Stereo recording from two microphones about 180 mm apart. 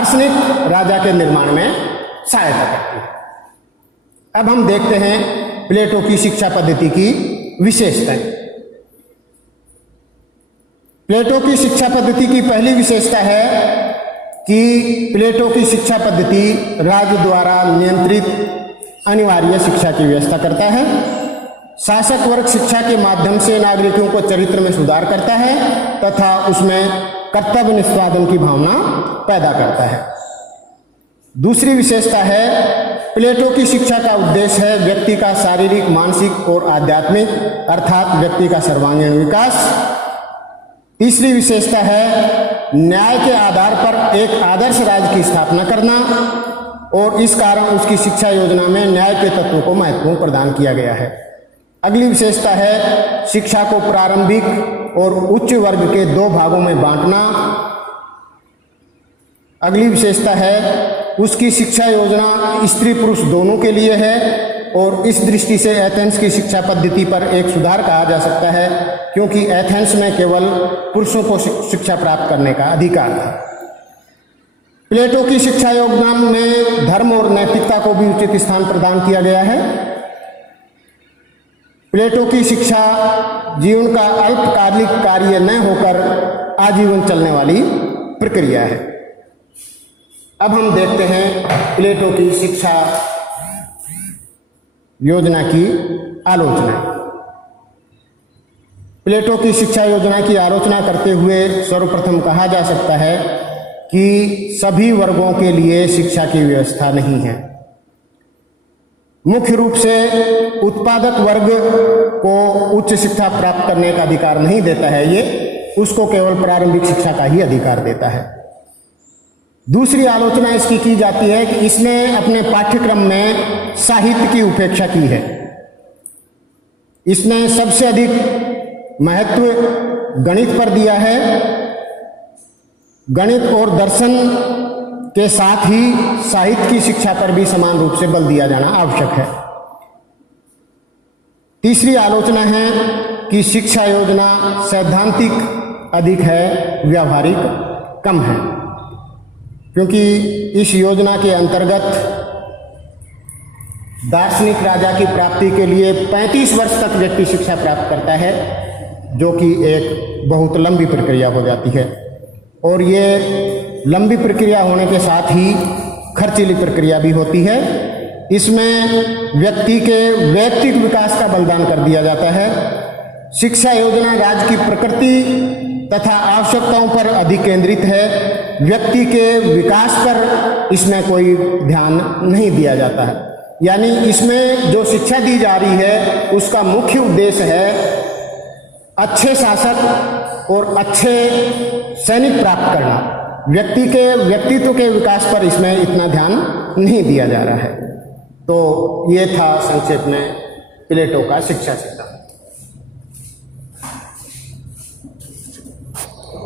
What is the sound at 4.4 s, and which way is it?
A woman's voice, 45° right (ahead or behind).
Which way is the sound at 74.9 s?
45° right (ahead or behind).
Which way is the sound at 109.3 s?
50° right (ahead or behind).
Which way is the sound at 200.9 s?
50° right (ahead or behind).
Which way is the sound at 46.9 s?
45° right (ahead or behind).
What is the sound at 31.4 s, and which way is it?
A man's voice, 50° right (ahead or behind).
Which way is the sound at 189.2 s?
45° right (ahead or behind).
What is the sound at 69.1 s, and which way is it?
A man's voice, 45° right (ahead or behind).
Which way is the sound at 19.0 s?
45° right (ahead or behind).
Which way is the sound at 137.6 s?
50° right (ahead or behind).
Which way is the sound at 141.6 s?
45° right (ahead or behind).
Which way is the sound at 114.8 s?
45° right (ahead or behind).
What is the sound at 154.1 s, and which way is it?
Speech, 40° right (ahead or behind).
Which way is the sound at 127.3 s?
45° right (ahead or behind).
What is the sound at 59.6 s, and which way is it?
A man's voice, 50° right (ahead or behind).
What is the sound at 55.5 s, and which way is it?
A man's voice, 50° right (ahead or behind).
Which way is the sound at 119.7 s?
45° right (ahead or behind).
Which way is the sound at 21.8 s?
45° right (ahead or behind).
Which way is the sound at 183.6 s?
45° right (ahead or behind).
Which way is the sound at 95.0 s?
50° right (ahead or behind).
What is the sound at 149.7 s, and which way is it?
Speech, 50° right (ahead or behind).